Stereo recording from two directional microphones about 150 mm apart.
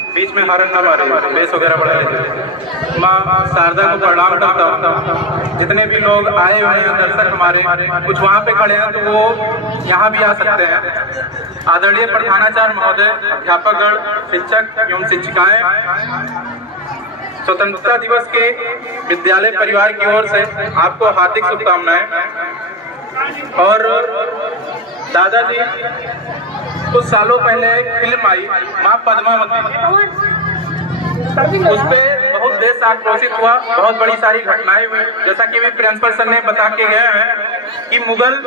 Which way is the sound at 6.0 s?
25° right (ahead or behind).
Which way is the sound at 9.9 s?
20° right (ahead or behind).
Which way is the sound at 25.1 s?
30° right (ahead or behind).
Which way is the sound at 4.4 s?
40° right (ahead or behind).